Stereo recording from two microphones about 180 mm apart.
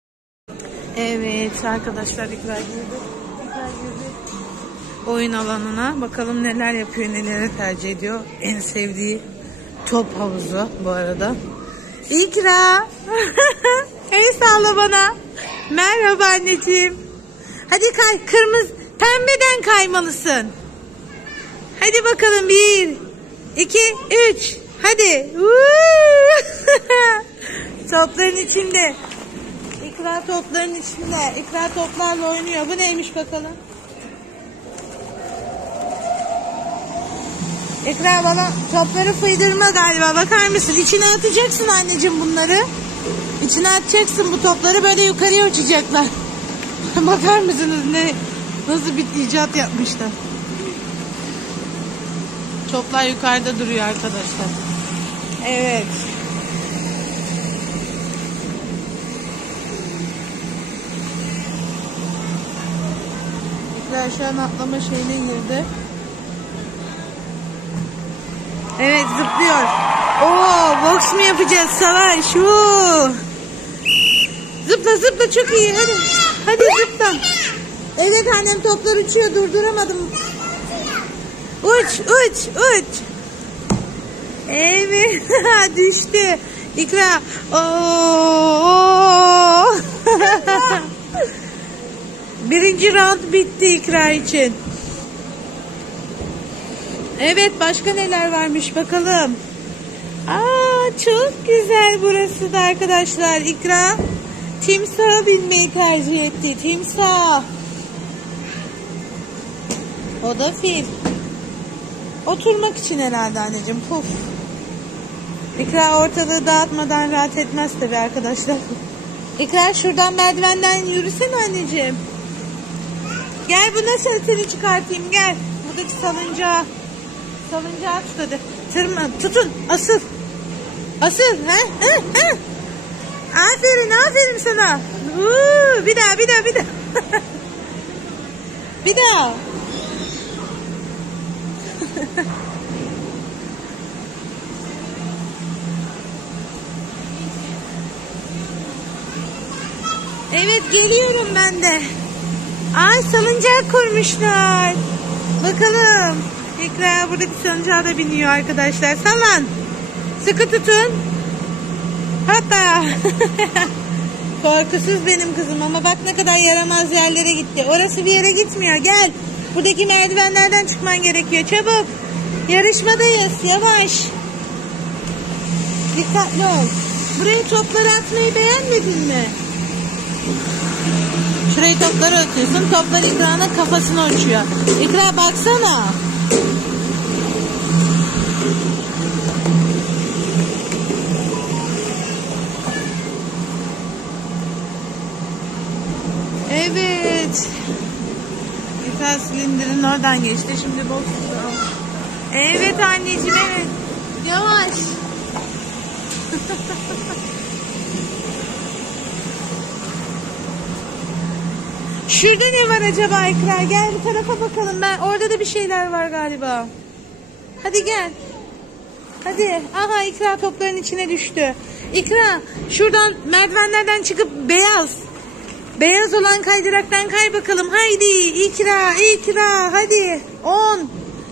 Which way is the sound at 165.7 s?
30° left (ahead or behind).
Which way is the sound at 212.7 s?
Centre (ahead or behind).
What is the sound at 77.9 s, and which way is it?
A woman's voice, 15° left (ahead or behind).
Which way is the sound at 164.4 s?
30° left (ahead or behind).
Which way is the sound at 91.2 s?
10° right (ahead or behind).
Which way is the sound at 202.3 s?
10° left (ahead or behind).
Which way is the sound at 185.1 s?
30° right (ahead or behind).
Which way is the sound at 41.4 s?
30° right (ahead or behind).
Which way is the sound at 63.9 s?
20° right (ahead or behind).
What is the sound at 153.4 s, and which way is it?
Speech, 10° left (ahead or behind).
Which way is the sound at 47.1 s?
10° right (ahead or behind).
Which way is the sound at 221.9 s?
25° left (ahead or behind).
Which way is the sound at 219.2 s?
15° right (ahead or behind).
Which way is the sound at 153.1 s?
20° left (ahead or behind).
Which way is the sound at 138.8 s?
25° left (ahead or behind).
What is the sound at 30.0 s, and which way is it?
Speech, 20° left (ahead or behind).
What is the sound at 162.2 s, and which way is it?
Speech, 5° left (ahead or behind).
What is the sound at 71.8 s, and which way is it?
Speech, 10° right (ahead or behind).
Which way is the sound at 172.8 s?
20° left (ahead or behind).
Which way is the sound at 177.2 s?
30° right (ahead or behind).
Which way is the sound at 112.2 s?
35° left (ahead or behind).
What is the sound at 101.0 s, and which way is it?
Speech, 10° right (ahead or behind).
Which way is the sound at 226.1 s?
25° left (ahead or behind).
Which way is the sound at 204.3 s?
25° left (ahead or behind).